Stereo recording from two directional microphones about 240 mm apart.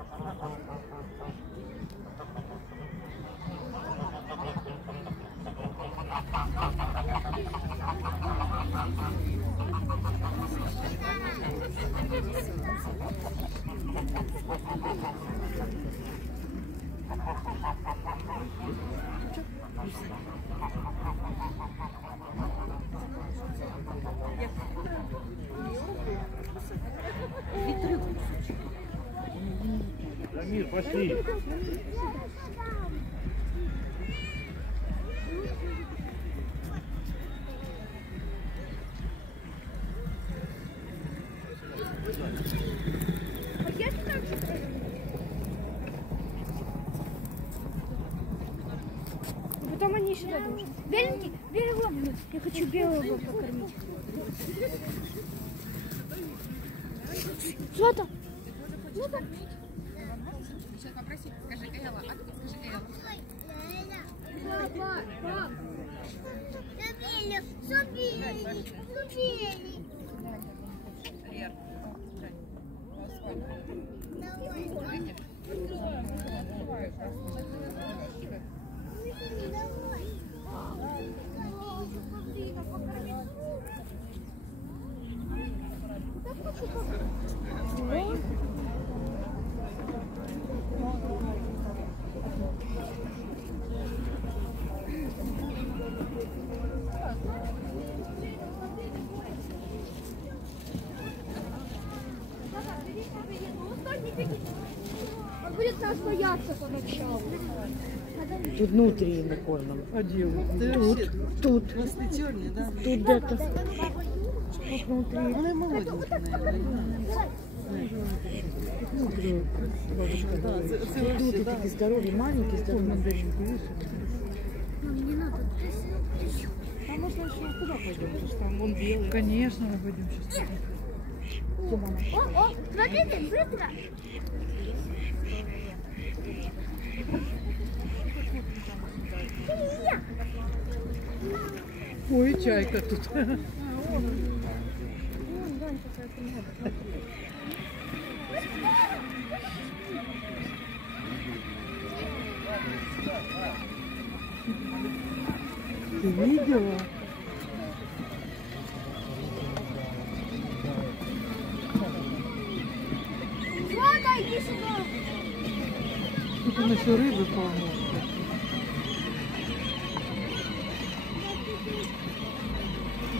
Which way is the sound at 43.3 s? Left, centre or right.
Right.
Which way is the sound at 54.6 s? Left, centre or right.
Left.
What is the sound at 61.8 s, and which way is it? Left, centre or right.
Speech, left.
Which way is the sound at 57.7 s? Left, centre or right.
Left.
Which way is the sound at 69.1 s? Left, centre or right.
Left.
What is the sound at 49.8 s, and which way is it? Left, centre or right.
Speech, left.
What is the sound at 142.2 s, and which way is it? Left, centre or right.
Speech, left.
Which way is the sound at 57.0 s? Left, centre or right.
Left.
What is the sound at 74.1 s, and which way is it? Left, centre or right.
Vehicle, left.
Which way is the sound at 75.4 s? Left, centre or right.
Left.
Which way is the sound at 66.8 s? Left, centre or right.
Left.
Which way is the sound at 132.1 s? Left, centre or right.
Left.